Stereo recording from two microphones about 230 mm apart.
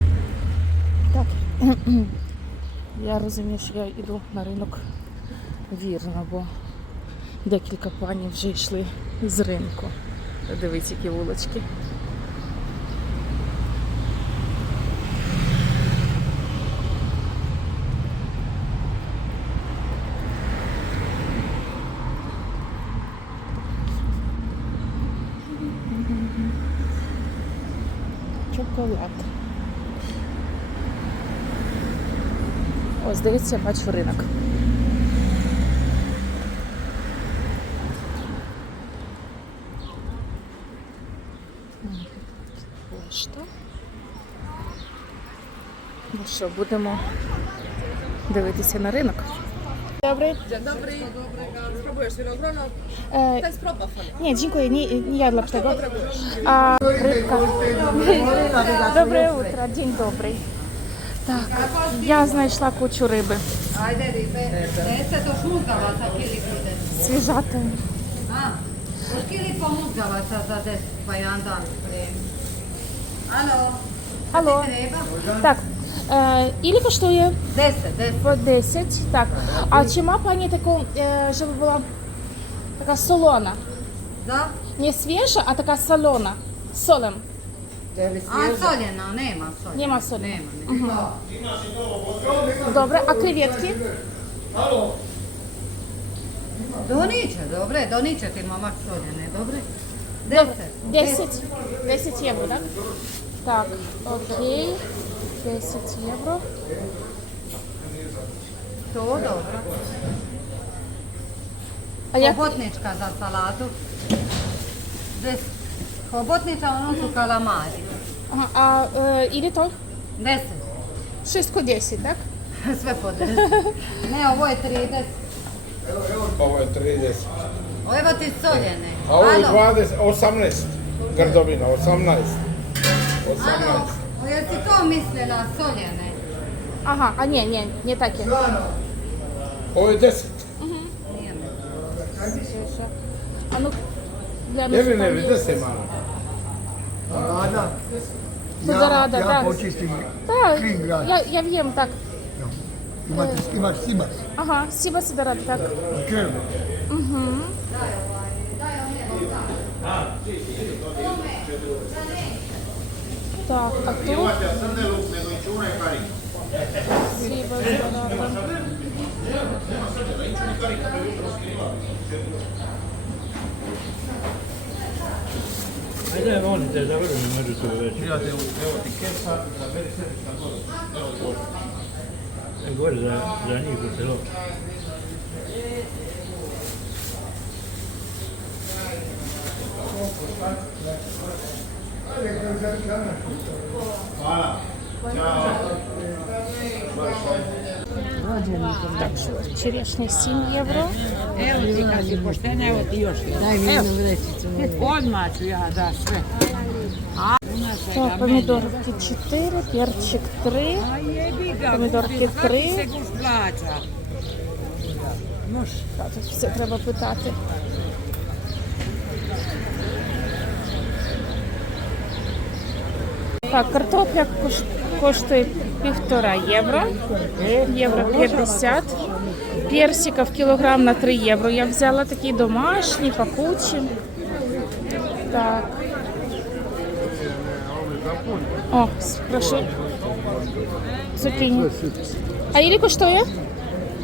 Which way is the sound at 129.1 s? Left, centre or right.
Left.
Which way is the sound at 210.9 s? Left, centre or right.
Left.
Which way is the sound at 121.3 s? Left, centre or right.
Left.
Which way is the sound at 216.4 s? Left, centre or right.
Centre.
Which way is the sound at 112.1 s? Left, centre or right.
Left.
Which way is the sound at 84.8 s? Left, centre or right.
Left.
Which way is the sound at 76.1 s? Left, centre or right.
Left.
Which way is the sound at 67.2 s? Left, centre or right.
Centre.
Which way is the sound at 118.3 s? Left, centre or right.
Left.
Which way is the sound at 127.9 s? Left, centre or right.
Right.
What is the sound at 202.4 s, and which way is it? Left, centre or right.
Speech, left.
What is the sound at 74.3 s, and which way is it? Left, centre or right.
A woman's voice, centre.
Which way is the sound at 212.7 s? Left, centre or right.
Left.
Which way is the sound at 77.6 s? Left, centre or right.
Centre.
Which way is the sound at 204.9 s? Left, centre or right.
Centre.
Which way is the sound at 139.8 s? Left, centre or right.
Left.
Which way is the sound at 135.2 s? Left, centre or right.
Right.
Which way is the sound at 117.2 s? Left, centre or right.
Centre.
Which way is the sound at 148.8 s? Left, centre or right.
Centre.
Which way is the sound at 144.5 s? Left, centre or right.
Centre.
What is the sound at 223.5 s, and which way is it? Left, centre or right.
A woman's voice, centre.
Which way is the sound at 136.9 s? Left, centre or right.
Centre.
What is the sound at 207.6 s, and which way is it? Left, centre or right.
Speech, left.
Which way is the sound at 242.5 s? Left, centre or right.
Centre.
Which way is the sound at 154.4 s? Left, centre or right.
Centre.